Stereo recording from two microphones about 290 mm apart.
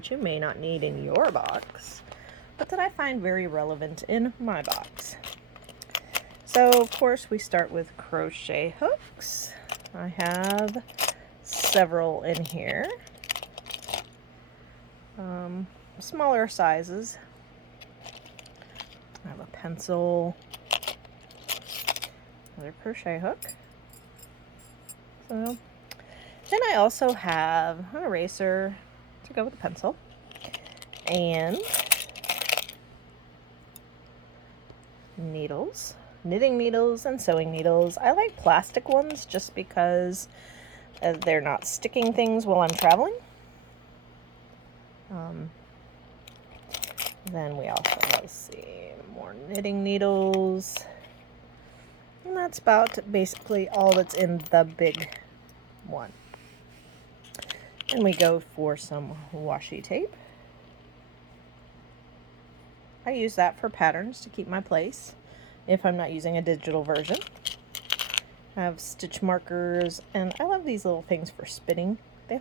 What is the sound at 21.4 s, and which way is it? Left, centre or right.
Keys jangling, left.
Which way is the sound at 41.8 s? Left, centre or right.
Centre.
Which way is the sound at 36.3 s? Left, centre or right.
Centre.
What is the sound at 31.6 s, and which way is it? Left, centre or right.
Coin, left.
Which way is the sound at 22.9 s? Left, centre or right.
Centre.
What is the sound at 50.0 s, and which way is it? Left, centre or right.
Speech, right.